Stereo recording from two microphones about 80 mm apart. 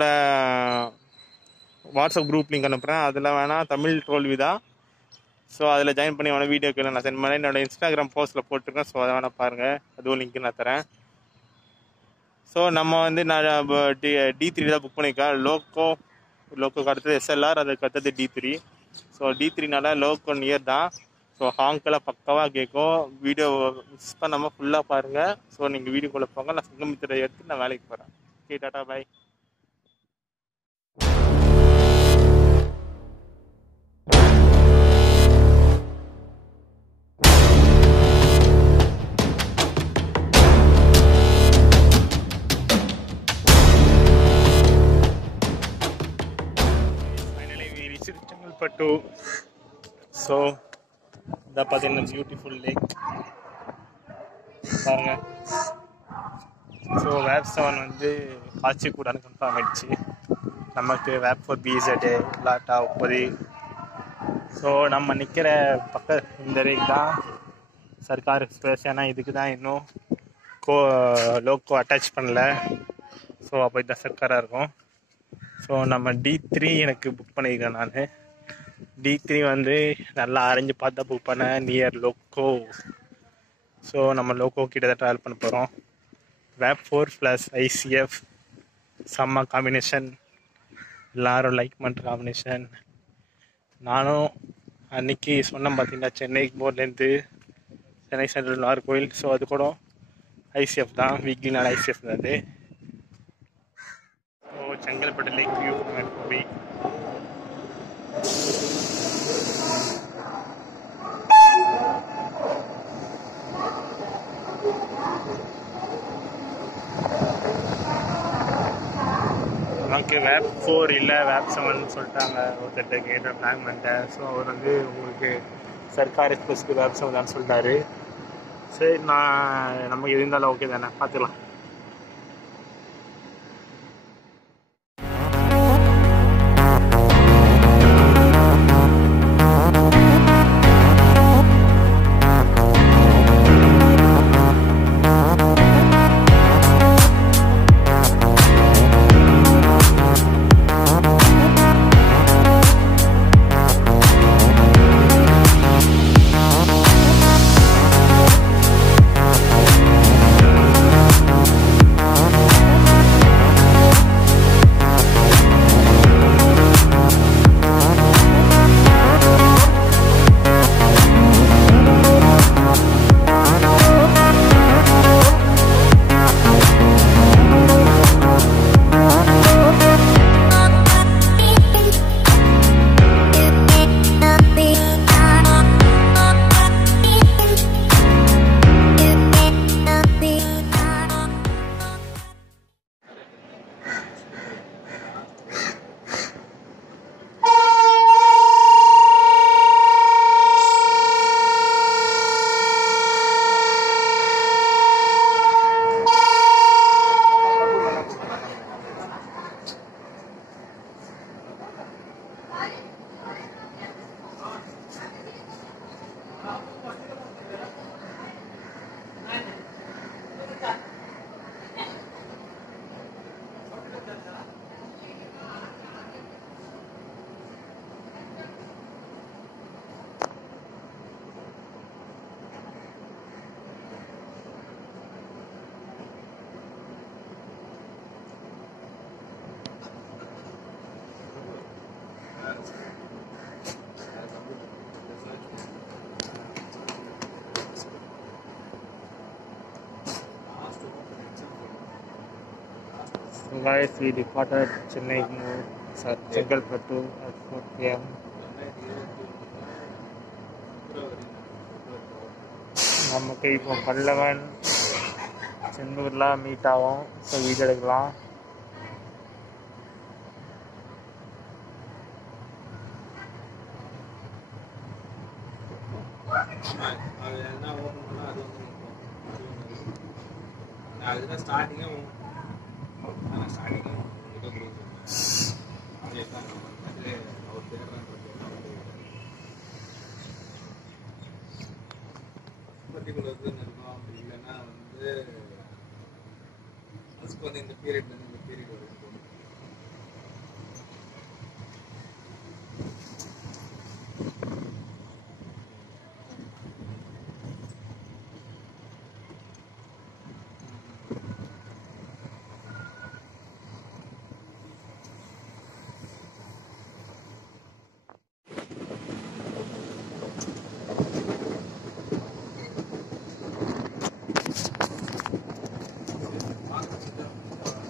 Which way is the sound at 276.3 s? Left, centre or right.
Left.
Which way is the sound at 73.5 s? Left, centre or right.
Left.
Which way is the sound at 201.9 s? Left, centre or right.
Left.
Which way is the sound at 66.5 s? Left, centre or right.
Right.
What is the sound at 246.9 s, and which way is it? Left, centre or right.
Finger snapping, left.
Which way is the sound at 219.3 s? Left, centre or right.
Left.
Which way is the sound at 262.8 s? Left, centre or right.
Left.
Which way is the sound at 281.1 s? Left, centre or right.
Left.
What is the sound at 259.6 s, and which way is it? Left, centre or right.
Train, left.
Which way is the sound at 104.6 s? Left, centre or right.
Left.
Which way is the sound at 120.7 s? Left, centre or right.
Left.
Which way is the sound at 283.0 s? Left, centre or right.
Left.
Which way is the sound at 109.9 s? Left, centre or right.
Left.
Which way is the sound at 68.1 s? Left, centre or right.
Right.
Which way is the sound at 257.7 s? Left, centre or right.
Left.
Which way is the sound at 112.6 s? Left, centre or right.
Right.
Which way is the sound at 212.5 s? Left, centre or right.
Left.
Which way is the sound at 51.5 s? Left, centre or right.
Right.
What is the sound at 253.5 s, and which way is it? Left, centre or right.
Speech, left.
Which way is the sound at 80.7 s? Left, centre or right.
Left.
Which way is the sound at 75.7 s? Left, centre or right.
Centre.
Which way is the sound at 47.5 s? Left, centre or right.
Centre.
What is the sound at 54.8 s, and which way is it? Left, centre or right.
Speech, right.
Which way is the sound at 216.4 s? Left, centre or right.
Left.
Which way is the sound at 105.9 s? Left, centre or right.
Left.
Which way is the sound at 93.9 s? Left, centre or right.
Left.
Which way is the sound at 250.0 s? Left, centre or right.
Left.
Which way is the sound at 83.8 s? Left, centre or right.
Centre.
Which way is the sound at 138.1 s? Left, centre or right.
Centre.